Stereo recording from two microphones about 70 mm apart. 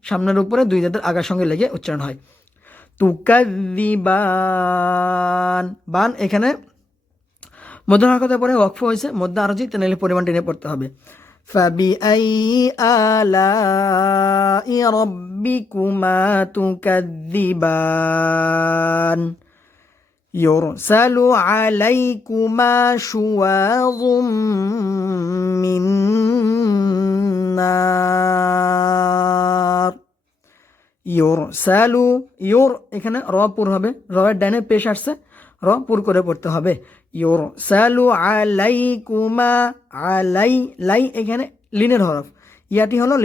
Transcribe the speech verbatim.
সামনের উপরে দুই দাঁতের আগার সঙ্গে লেগে উচ্চারণ হয়। তুকাযযিবান, বান এখানে মধ্য হরকতের পরে ওয়াকফ হয়েছে, মধ্য আরজি তেনালি পরিমাণ টেনে পড়তে হবে। ফাবিআইয়ি আলাই রাব্বিকুমা তুকাযযিবান ইউরসালু আলাইকুমা শুওয়াযুম মিন নার। ইউরসালু, ইউর এখানে র পুর হবে, রয়ের ডাইনে পেশ আসছে, র পুর করে পড়তে হবে। ইউরসালু আলাইকুমা, আলাই লাই এখানে লিনের হরফ, ইয়াটি হলো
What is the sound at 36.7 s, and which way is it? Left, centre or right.
Speech, left.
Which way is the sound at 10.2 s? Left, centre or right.
Centre.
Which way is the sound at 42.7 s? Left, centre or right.
Left.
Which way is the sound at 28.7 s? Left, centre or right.
Left.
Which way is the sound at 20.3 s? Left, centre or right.
Left.